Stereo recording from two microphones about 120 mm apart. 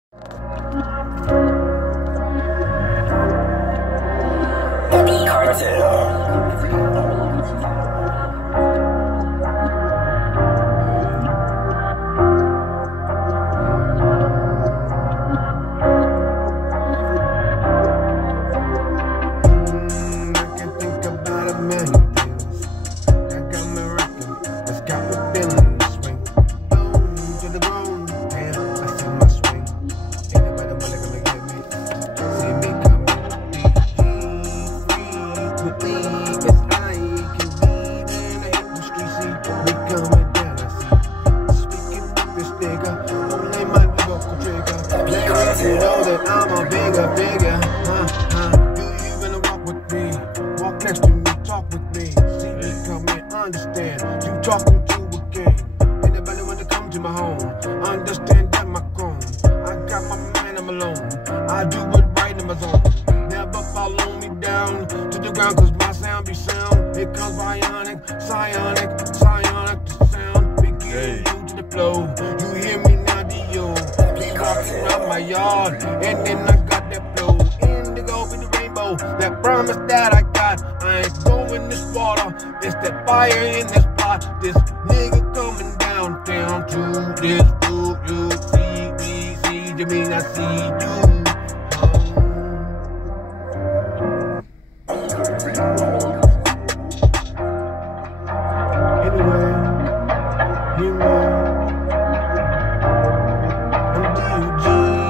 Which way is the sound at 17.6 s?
40° right (ahead or behind).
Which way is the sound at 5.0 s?
40° right (ahead or behind).